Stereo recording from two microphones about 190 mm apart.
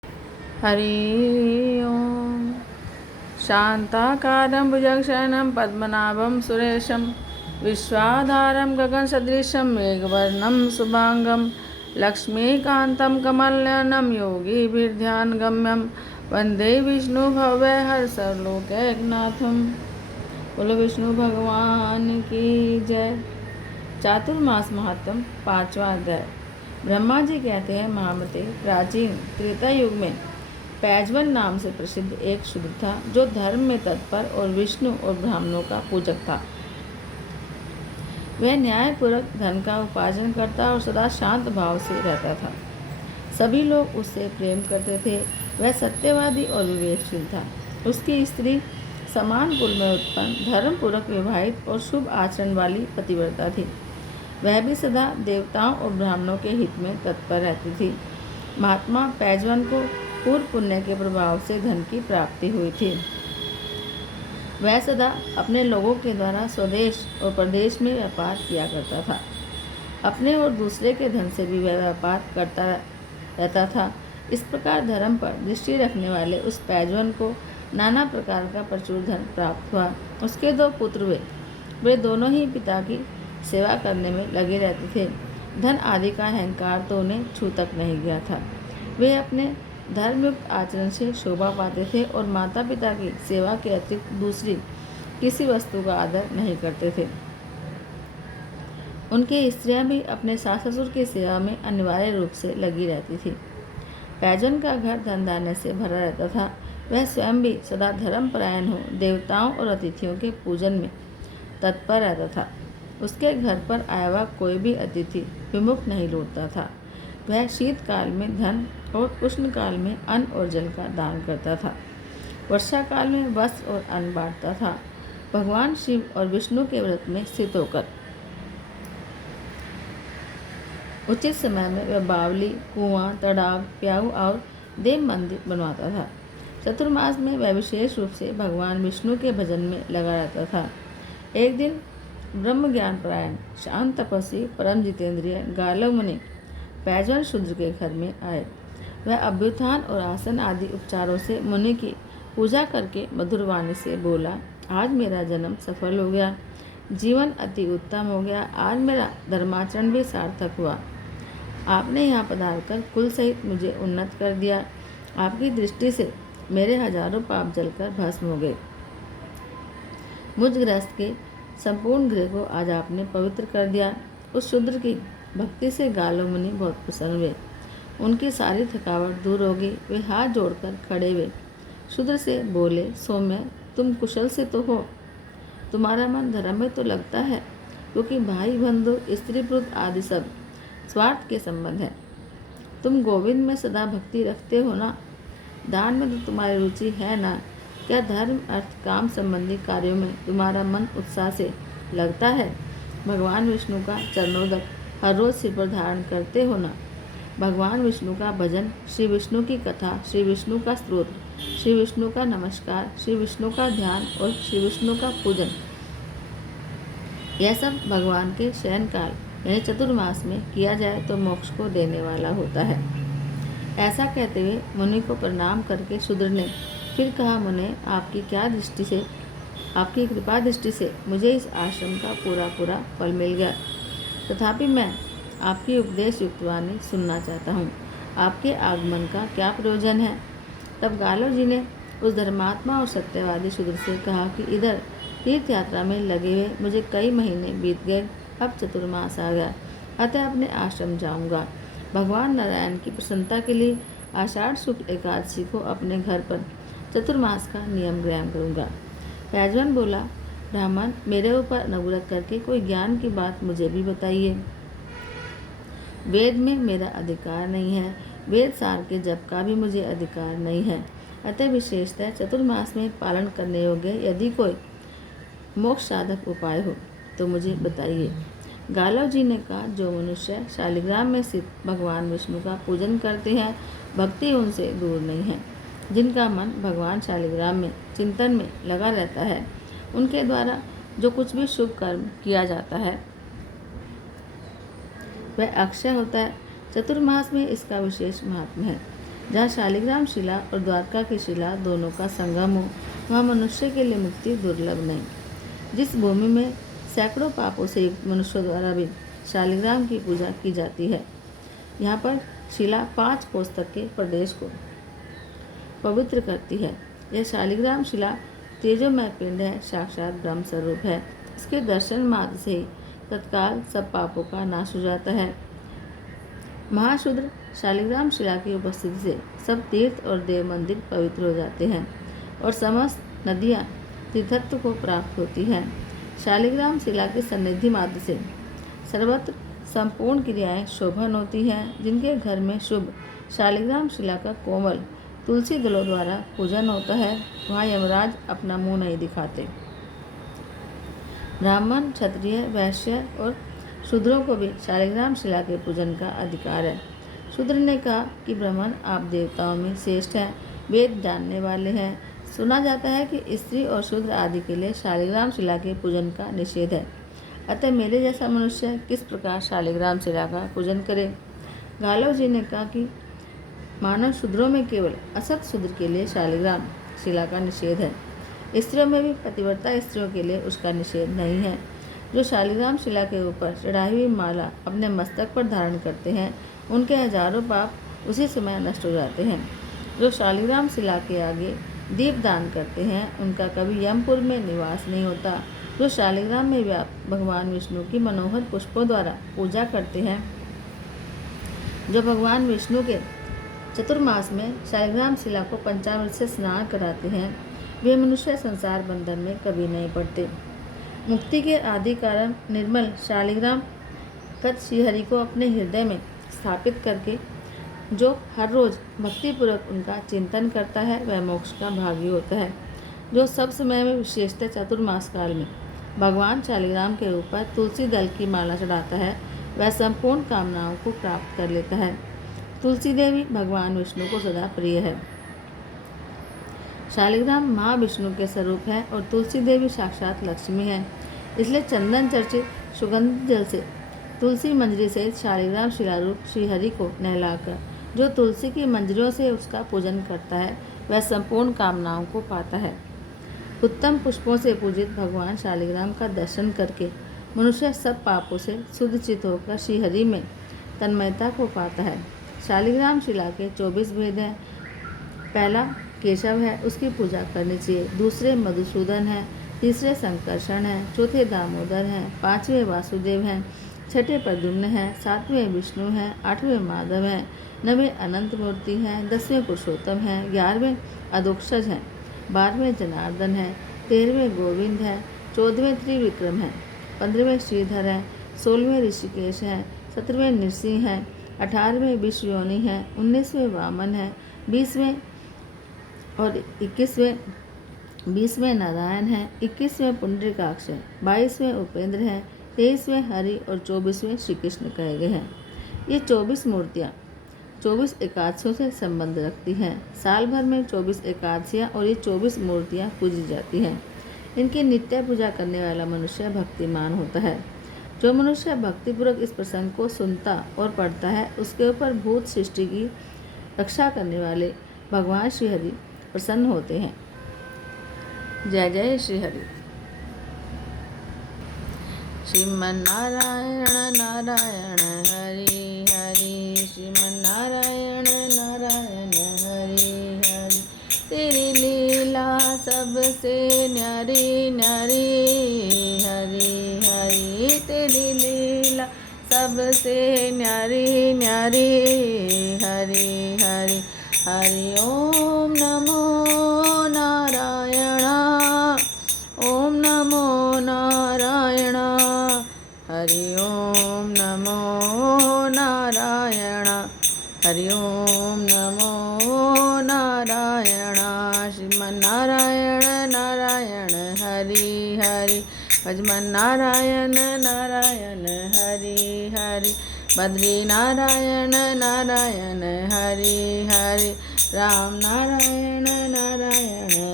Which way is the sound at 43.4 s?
35° left (ahead or behind).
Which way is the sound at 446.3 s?
40° left (ahead or behind).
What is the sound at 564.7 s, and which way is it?
Music, 15° left (ahead or behind).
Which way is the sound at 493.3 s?
40° left (ahead or behind).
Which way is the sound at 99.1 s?
35° left (ahead or behind).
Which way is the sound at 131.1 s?
40° left (ahead or behind).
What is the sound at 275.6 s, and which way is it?
A woman's voice, 40° left (ahead or behind).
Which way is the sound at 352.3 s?
35° left (ahead or behind).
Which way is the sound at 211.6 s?
40° left (ahead or behind).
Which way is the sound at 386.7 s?
40° left (ahead or behind).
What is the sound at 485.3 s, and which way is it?
A woman's voice, 40° left (ahead or behind).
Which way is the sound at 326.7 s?
45° left (ahead or behind).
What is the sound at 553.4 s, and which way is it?
Music, 15° left (ahead or behind).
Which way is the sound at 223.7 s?
40° left (ahead or behind).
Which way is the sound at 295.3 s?
40° left (ahead or behind).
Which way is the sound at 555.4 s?
25° left (ahead or behind).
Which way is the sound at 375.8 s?
40° left (ahead or behind).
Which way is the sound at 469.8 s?
40° left (ahead or behind).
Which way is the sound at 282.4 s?
35° left (ahead or behind).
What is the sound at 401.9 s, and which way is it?
A woman's voice, 40° left (ahead or behind).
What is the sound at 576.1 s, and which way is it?
Music, 15° left (ahead or behind).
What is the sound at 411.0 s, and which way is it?
A woman's voice, 40° left (ahead or behind).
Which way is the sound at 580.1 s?
25° left (ahead or behind).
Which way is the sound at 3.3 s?
15° left (ahead or behind).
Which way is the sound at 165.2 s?
40° left (ahead or behind).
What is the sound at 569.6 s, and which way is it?
Music, 20° left (ahead or behind).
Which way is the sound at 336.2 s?
40° left (ahead or behind).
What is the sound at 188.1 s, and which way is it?
Speech, 40° left (ahead or behind).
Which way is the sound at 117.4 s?
40° left (ahead or behind).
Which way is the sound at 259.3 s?
35° left (ahead or behind).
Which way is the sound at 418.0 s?
40° left (ahead or behind).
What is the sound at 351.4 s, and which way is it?
A woman's voice, 35° left (ahead or behind).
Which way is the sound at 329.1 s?
40° left (ahead or behind).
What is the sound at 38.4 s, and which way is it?
Speech, 35° left (ahead or behind).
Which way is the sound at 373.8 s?
40° left (ahead or behind).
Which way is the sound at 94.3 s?
40° left (ahead or behind).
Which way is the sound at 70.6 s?
35° left (ahead or behind).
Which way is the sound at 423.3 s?
40° left (ahead or behind).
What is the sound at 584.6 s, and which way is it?
Music, 30° left (ahead or behind).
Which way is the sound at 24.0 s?
35° left (ahead or behind).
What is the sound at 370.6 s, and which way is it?
A woman's voice, 40° left (ahead or behind).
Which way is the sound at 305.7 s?
40° left (ahead or behind).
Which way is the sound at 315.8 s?
40° left (ahead or behind).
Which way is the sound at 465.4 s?
40° left (ahead or behind).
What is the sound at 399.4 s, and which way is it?
A woman's voice, 35° left (ahead or behind).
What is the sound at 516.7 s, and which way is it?
A woman's voice, 45° left (ahead or behind).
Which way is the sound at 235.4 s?
40° left (ahead or behind).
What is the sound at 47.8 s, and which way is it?
Speech, 40° left (ahead or behind).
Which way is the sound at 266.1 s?
40° left (ahead or behind).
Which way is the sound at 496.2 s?
40° left (ahead or behind).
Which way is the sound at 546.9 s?
30° left (ahead or behind).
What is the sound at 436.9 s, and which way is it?
A woman's voice, 40° left (ahead or behind).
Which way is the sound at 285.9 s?
35° left (ahead or behind).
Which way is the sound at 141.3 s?
40° left (ahead or behind).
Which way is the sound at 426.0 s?
40° left (ahead or behind).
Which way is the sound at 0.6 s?
15° left (ahead or behind).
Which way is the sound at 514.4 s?
40° left (ahead or behind).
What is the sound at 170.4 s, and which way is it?
Speech, 40° left (ahead or behind).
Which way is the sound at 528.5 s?
25° left (ahead or behind).